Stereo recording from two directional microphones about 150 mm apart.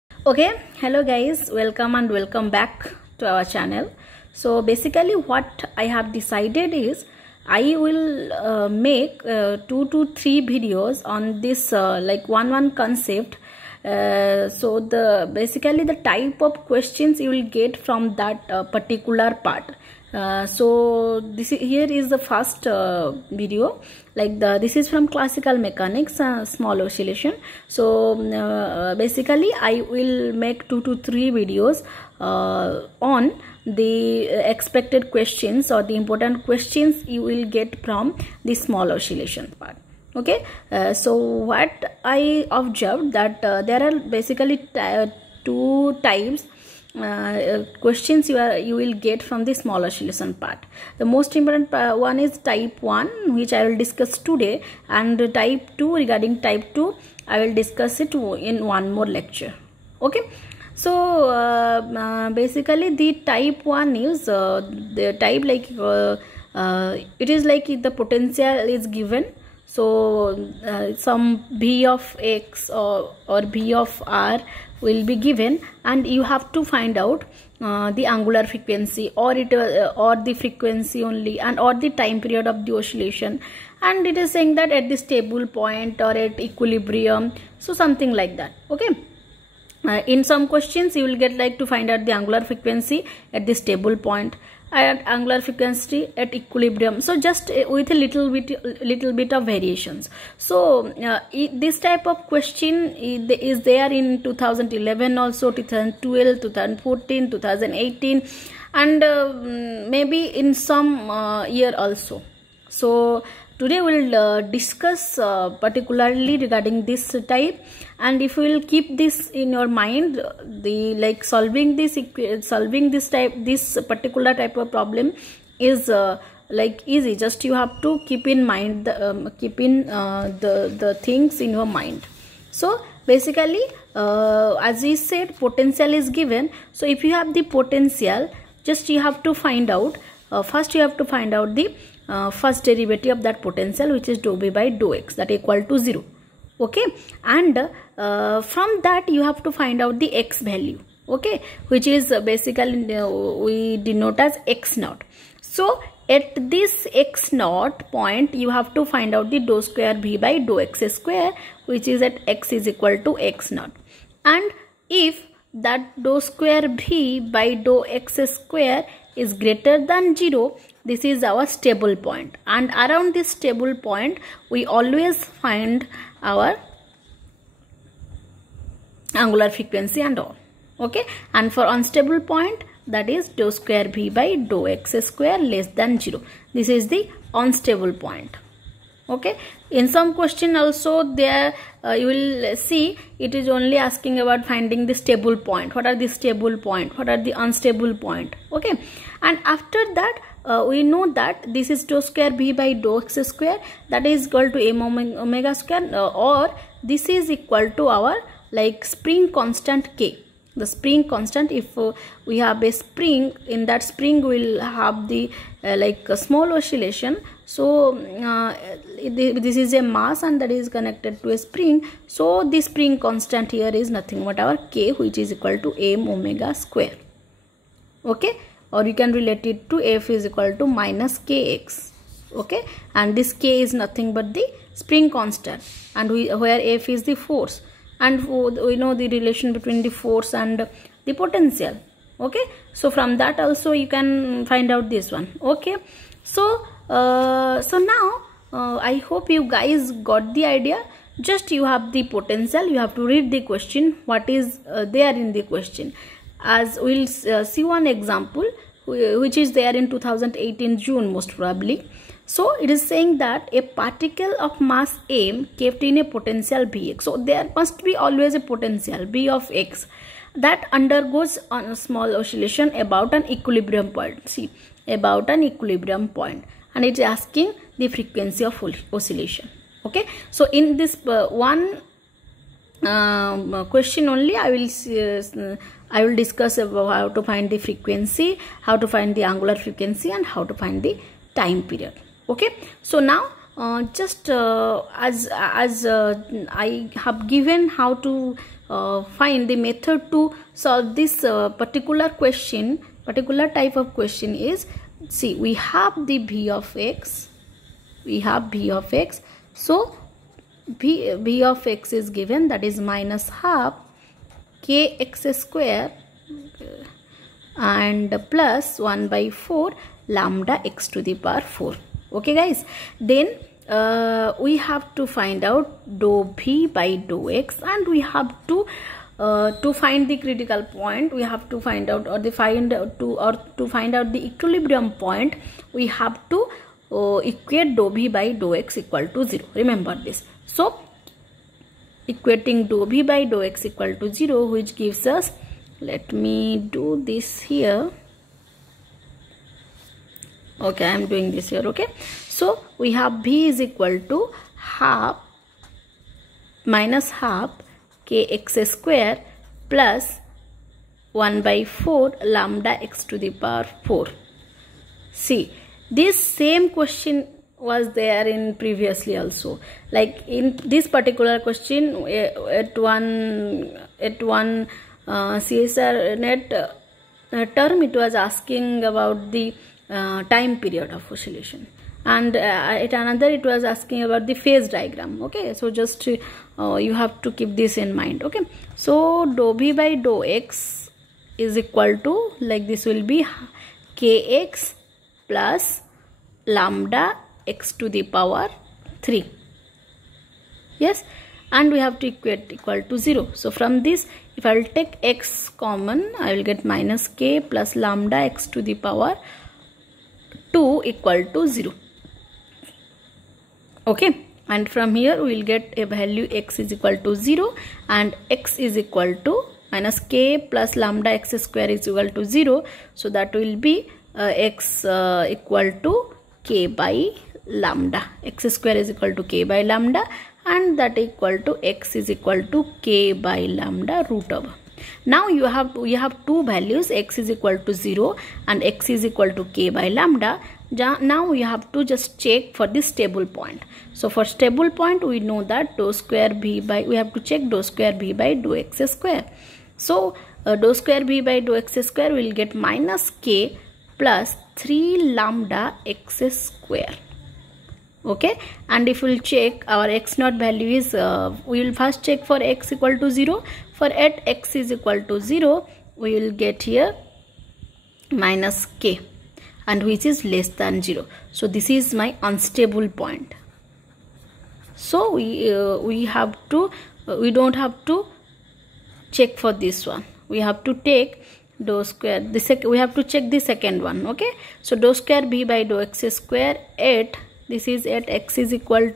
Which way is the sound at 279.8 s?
15° left (ahead or behind).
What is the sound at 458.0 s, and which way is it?
A woman's voice, 5° left (ahead or behind).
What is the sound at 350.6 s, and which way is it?
A woman's voice, 10° left (ahead or behind).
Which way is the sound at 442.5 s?
10° left (ahead or behind).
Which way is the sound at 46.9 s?
15° left (ahead or behind).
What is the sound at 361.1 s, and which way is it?
A woman's voice, 10° left (ahead or behind).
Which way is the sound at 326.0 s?
15° left (ahead or behind).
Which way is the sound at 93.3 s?
15° left (ahead or behind).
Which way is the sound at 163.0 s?
10° left (ahead or behind).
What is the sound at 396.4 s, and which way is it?
A woman's voice, 10° left (ahead or behind).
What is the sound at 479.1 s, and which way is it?
A woman's voice, 5° left (ahead or behind).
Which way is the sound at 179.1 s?
10° left (ahead or behind).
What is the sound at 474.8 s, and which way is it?
A woman's voice, centre (ahead or behind).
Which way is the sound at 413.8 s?
10° left (ahead or behind).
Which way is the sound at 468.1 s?
5° left (ahead or behind).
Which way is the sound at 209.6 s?
15° left (ahead or behind).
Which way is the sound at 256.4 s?
15° left (ahead or behind).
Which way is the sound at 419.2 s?
5° left (ahead or behind).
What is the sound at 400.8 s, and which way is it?
A woman's voice, 10° left (ahead or behind).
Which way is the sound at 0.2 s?
15° left (ahead or behind).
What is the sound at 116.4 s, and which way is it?
A woman's voice, 15° left (ahead or behind).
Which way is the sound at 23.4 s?
15° left (ahead or behind).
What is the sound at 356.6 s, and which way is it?
A woman's voice, 10° left (ahead or behind).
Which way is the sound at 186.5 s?
10° left (ahead or behind).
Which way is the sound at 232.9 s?
20° left (ahead or behind).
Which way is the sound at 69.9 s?
15° left (ahead or behind).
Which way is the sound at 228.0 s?
20° left (ahead or behind).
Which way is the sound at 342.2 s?
10° left (ahead or behind).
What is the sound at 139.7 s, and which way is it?
A woman's voice, 15° left (ahead or behind).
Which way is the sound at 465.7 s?
5° left (ahead or behind).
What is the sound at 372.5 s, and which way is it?
A woman's voice, 15° left (ahead or behind).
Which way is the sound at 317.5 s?
15° left (ahead or behind).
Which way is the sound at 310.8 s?
20° left (ahead or behind).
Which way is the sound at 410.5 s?
5° left (ahead or behind).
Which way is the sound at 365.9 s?
10° left (ahead or behind).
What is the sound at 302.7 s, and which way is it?
A woman's voice, 20° left (ahead or behind).